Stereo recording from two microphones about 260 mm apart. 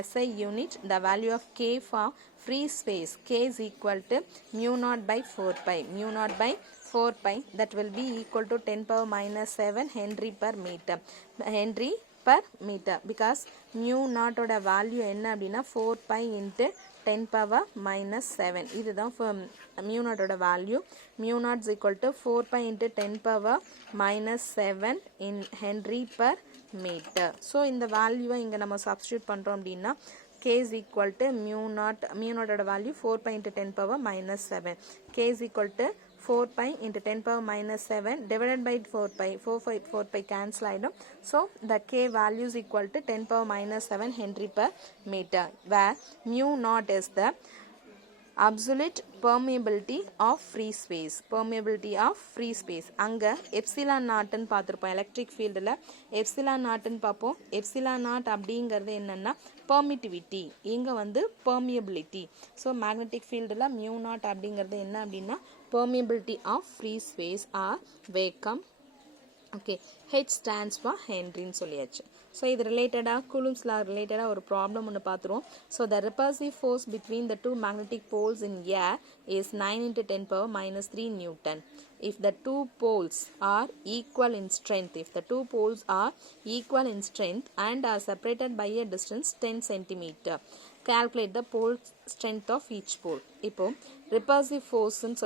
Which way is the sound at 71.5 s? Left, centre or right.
Centre.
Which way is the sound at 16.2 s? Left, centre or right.
Right.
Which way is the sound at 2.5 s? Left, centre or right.
Centre.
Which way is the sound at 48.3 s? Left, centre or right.
Centre.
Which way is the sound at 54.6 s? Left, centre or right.
Right.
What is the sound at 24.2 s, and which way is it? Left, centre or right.
A woman's voice, centre.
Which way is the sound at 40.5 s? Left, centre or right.
Right.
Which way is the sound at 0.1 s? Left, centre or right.
Centre.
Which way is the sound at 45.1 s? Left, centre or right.
Centre.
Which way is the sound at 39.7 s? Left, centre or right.
Centre.